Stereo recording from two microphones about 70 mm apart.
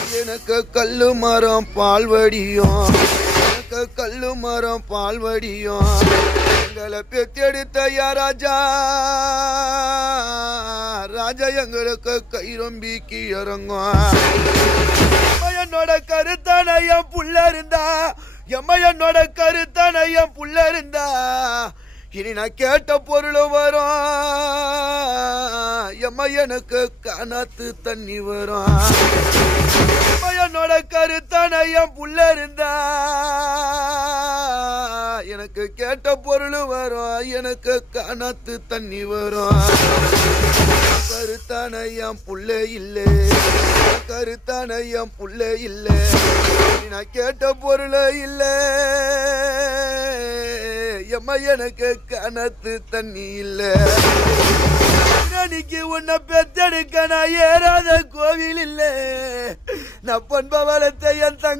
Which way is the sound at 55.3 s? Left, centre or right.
Right.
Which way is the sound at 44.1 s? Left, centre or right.
Centre.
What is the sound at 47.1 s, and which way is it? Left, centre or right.
Music, right.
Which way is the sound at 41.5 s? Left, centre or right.
Centre.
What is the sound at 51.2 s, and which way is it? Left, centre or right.
Speech, right.